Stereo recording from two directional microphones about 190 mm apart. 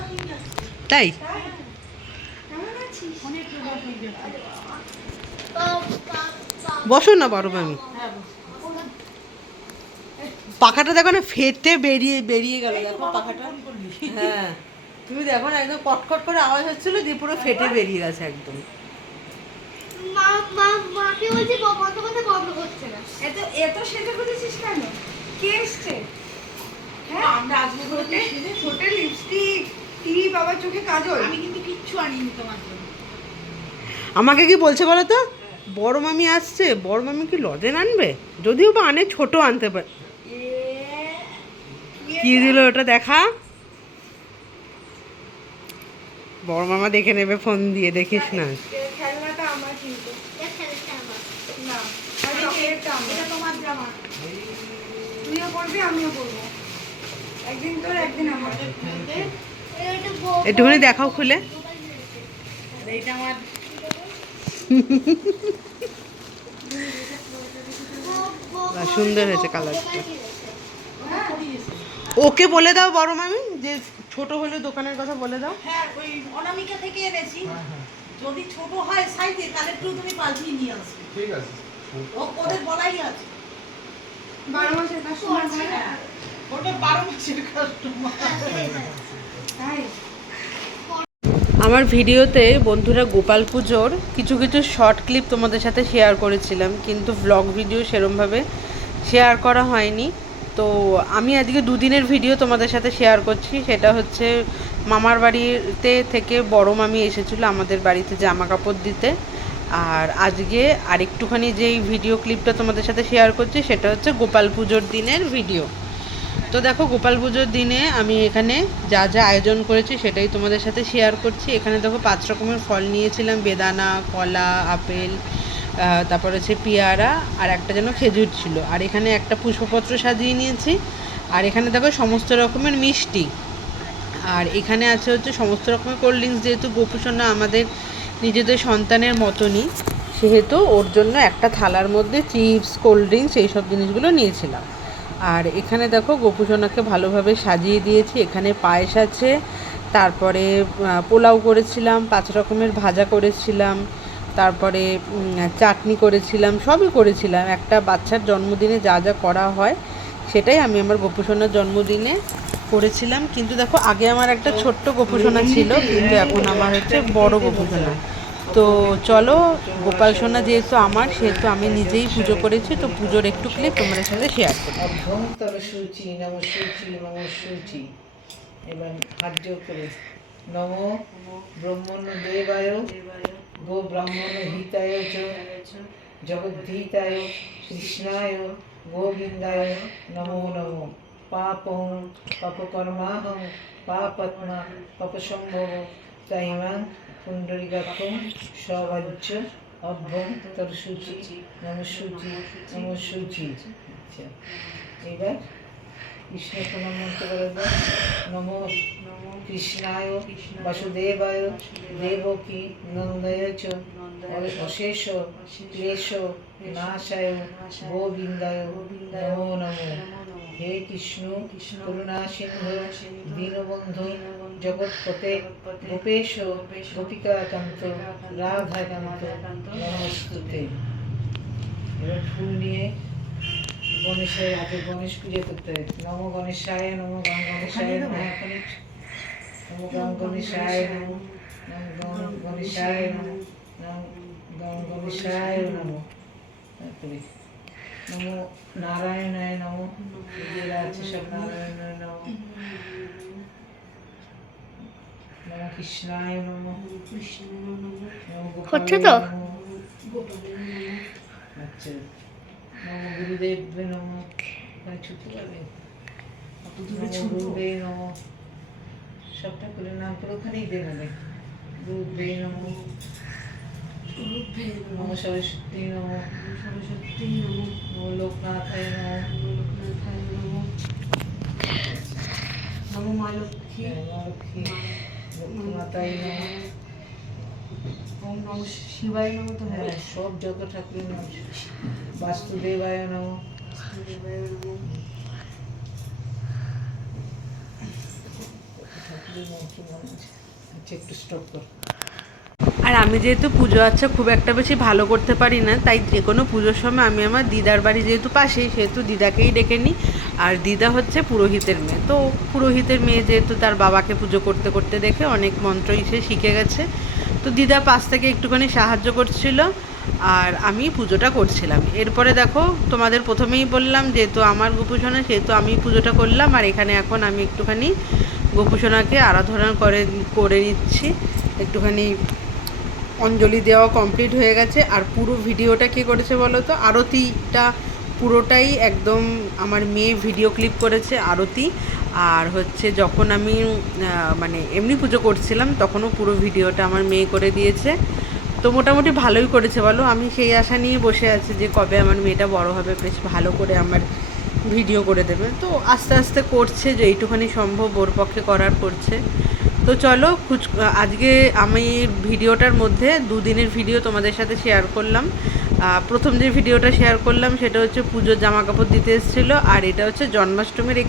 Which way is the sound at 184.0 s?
5° right (ahead or behind).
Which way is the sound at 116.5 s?
Centre (ahead or behind).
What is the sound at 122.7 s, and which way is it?
Speech, 5° right (ahead or behind).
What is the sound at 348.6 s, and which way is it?
Speech, 10° right (ahead or behind).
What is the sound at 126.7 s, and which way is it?
Speech, centre (ahead or behind).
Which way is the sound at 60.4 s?
10° left (ahead or behind).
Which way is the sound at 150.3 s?
10° right (ahead or behind).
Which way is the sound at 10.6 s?
Centre (ahead or behind).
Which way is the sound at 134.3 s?
Centre (ahead or behind).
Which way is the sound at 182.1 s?
5° right (ahead or behind).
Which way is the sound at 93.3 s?
10° right (ahead or behind).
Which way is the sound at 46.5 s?
5° left (ahead or behind).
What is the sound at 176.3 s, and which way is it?
Speech, 10° right (ahead or behind).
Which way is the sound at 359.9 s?
10° right (ahead or behind).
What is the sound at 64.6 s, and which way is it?
Speech, 15° left (ahead or behind).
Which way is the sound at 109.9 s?
5° right (ahead or behind).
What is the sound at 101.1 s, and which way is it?
Speech, 5° right (ahead or behind).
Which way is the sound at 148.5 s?
10° right (ahead or behind).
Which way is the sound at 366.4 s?
10° right (ahead or behind).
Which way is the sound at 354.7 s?
25° right (ahead or behind).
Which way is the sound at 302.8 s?
5° right (ahead or behind).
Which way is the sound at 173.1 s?
Centre (ahead or behind).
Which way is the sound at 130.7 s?
Centre (ahead or behind).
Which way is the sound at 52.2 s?
10° left (ahead or behind).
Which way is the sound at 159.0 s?
5° left (ahead or behind).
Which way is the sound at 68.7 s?
5° left (ahead or behind).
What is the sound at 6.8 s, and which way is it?
Speech, 5° left (ahead or behind).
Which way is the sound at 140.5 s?
5° right (ahead or behind).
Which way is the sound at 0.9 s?
Centre (ahead or behind).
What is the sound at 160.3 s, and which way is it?
Speech, 10° right (ahead or behind).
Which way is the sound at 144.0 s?
5° right (ahead or behind).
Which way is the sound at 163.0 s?
10° right (ahead or behind).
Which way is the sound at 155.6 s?
5° right (ahead or behind).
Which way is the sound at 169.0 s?
Centre (ahead or behind).